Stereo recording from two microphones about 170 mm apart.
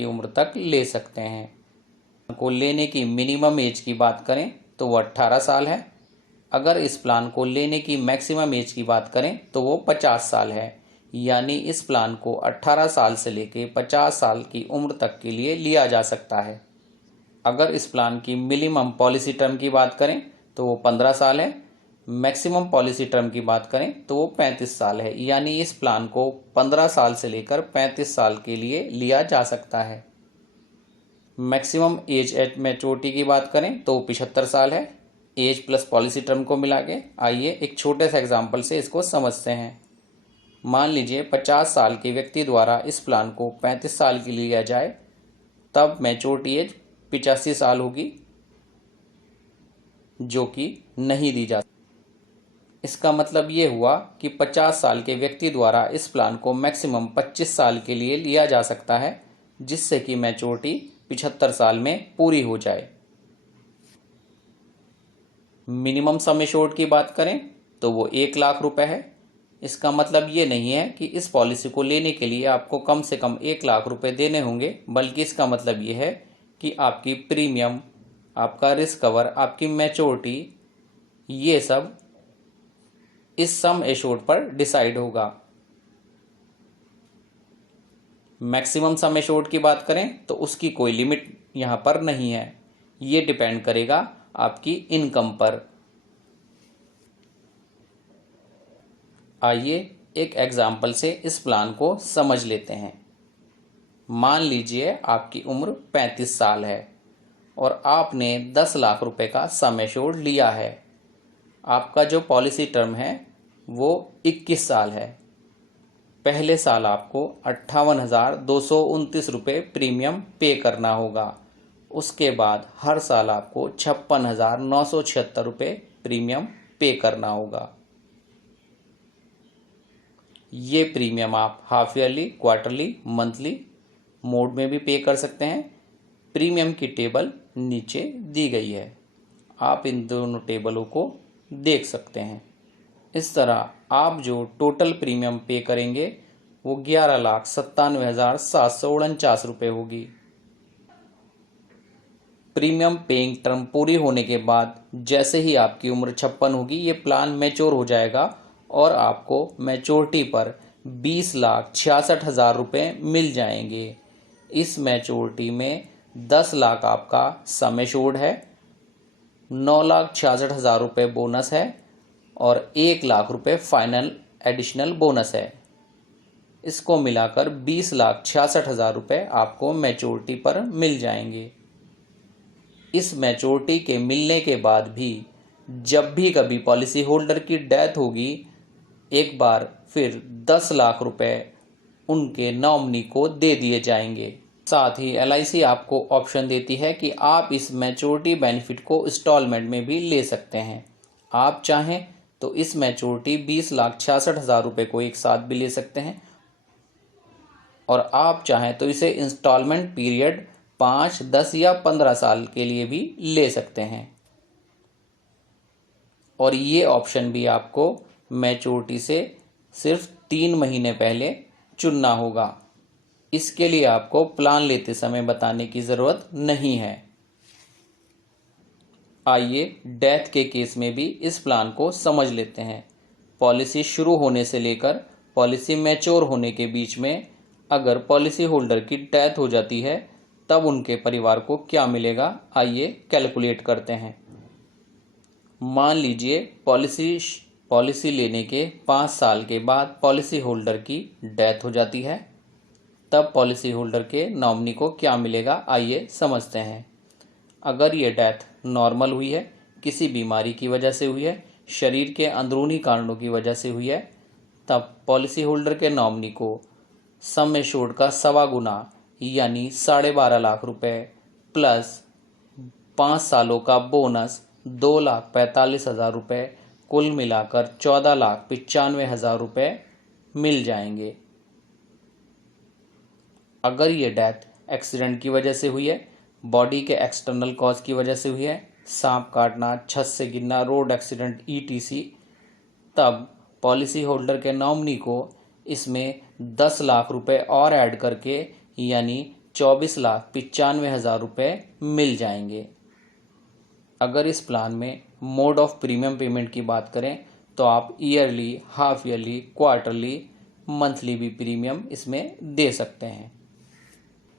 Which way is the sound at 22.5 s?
35° left (ahead or behind).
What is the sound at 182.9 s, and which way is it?
Speech, 35° left (ahead or behind).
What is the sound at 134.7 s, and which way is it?
Speech, 35° left (ahead or behind).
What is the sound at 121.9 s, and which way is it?
Speech, 30° left (ahead or behind).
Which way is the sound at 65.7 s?
30° left (ahead or behind).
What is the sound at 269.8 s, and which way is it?
Speech, 35° left (ahead or behind).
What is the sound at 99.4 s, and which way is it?
Speech, 35° left (ahead or behind).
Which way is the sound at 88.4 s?
30° left (ahead or behind).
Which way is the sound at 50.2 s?
35° left (ahead or behind).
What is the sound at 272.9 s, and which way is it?
Speech, 35° left (ahead or behind).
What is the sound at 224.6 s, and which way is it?
Speech, 35° left (ahead or behind).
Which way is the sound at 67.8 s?
30° left (ahead or behind).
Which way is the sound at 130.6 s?
35° left (ahead or behind).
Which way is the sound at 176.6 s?
35° left (ahead or behind).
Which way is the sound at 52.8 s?
35° left (ahead or behind).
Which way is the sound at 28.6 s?
40° left (ahead or behind).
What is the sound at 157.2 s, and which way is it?
Speech, 35° left (ahead or behind).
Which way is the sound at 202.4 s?
35° left (ahead or behind).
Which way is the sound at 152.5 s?
30° left (ahead or behind).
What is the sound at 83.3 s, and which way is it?
Speech, 35° left (ahead or behind).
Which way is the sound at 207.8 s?
35° left (ahead or behind).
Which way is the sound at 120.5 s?
40° left (ahead or behind).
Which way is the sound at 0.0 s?
30° left (ahead or behind).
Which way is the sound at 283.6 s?
35° left (ahead or behind).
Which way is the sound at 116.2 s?
35° left (ahead or behind).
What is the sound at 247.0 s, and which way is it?
Speech, 35° left (ahead or behind).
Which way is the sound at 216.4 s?
35° left (ahead or behind).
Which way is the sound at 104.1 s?
30° left (ahead or behind).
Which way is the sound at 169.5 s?
30° left (ahead or behind).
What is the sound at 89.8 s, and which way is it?
Speech, 30° left (ahead or behind).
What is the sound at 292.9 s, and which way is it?
Speech, 35° left (ahead or behind).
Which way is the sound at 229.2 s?
30° left (ahead or behind).